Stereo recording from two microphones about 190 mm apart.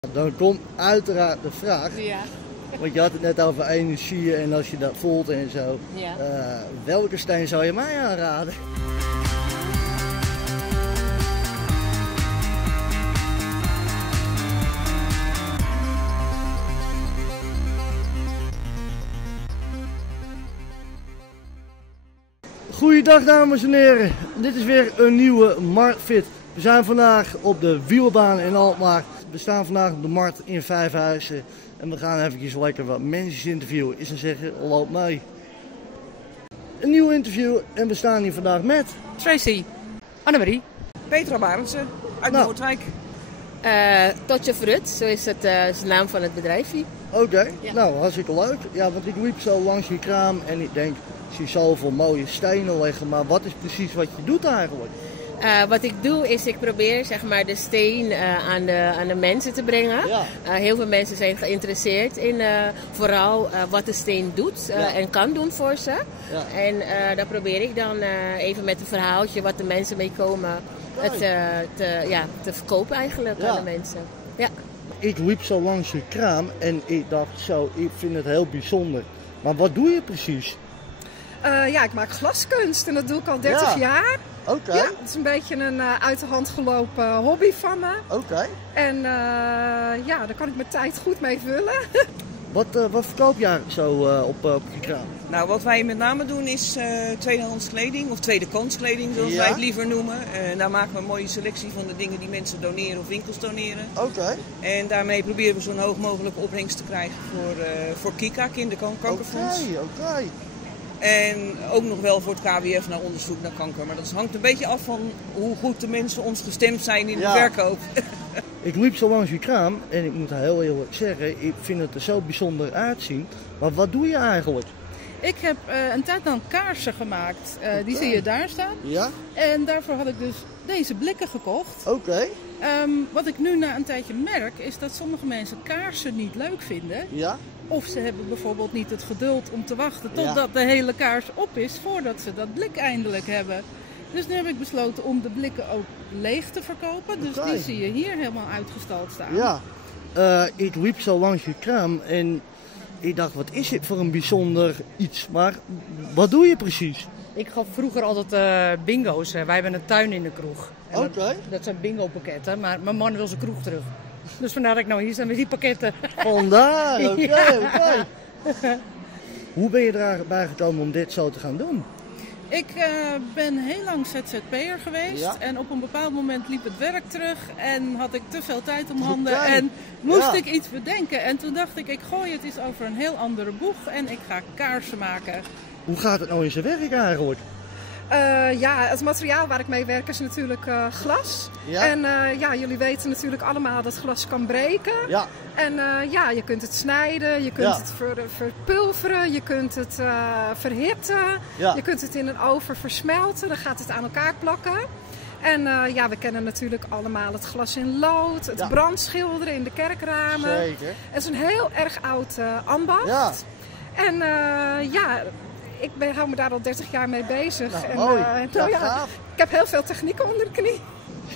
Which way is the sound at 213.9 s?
55° left (ahead or behind).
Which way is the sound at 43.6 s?
60° left (ahead or behind).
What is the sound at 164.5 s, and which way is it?
Speech, 70° left (ahead or behind).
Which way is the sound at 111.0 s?
55° left (ahead or behind).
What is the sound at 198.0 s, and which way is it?
Speech, 75° left (ahead or behind).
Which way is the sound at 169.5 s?
60° left (ahead or behind).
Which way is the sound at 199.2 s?
60° left (ahead or behind).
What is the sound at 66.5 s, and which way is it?
Speech, 55° left (ahead or behind).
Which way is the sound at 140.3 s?
65° left (ahead or behind).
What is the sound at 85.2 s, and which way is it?
Speech, 60° left (ahead or behind).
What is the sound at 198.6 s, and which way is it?
A woman's voice, 60° left (ahead or behind).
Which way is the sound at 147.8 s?
60° left (ahead or behind).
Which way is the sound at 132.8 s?
60° left (ahead or behind).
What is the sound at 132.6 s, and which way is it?
Speech, 60° left (ahead or behind).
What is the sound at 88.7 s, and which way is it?
Speech, 60° left (ahead or behind).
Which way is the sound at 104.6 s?
60° left (ahead or behind).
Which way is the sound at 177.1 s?
65° left (ahead or behind).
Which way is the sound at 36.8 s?
60° left (ahead or behind).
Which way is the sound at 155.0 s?
60° left (ahead or behind).